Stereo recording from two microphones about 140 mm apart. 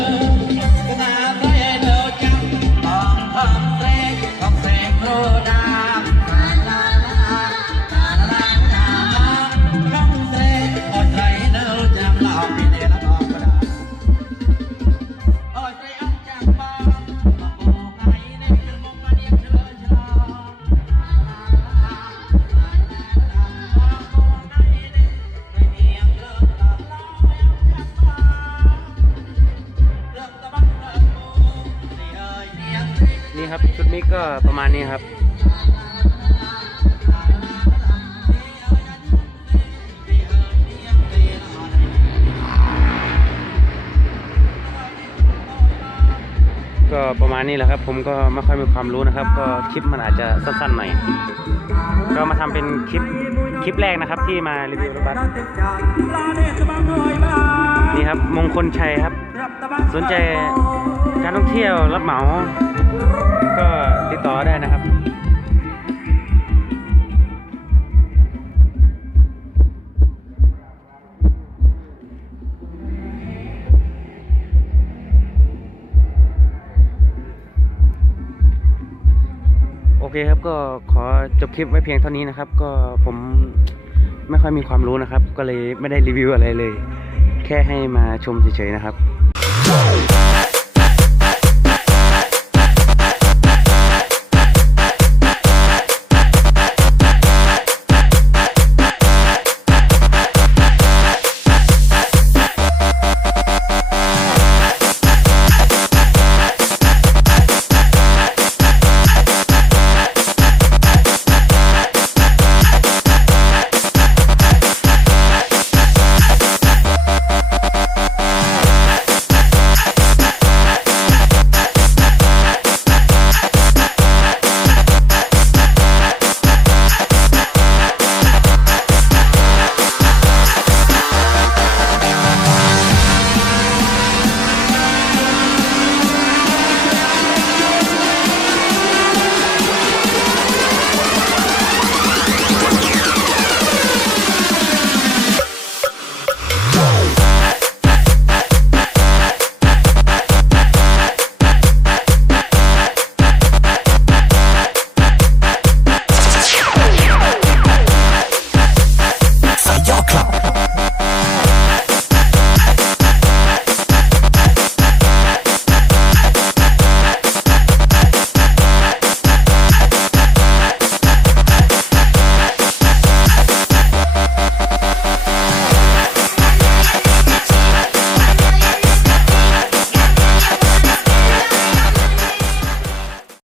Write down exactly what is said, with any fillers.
ครับชุดนี้ก็ประมาณนี้ครับก็ประมาณนี้แหละครับผมก็ไม่ค่อยมีความรู้นะครับก็คลิปมันอาจจะสั้นๆหน่อยก็มาทำเป็นคลิปคลิปแรกนะครับที่มารีวิวรถบัสนี่ครับมงคลชัยครับสนใจการท่องเที่ยวรับเหมาก็ติดต่อได้นะครับโอเคครับก็ขอจบคลิปไว้เพียงเท่านี้นะครับก็ผมไม่ค่อยมีความรู้นะครับก็เลยไม่ได้รีวิวอะไรเลยแค่ให้มาชมเฉยๆนะครับ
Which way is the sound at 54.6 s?
20° right (ahead or behind).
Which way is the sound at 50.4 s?
10° left (ahead or behind).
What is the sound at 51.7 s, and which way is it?
Speech, 20° left (ahead or behind).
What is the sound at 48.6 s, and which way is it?
A man's voice, 10° left (ahead or behind).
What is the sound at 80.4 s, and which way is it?
A man's voice, 15° left (ahead or behind).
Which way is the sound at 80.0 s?
Centre (ahead or behind).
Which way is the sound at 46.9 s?
5° left (ahead or behind).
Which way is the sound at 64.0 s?
5° left (ahead or behind).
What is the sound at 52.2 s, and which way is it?
A man's voice, 10° left (ahead or behind).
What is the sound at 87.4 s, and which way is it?
Speech, centre (ahead or behind).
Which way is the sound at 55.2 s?
5° left (ahead or behind).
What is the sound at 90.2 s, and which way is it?
Music, centre (ahead or behind).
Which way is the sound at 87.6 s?
20° left (ahead or behind).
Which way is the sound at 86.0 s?
15° left (ahead or behind).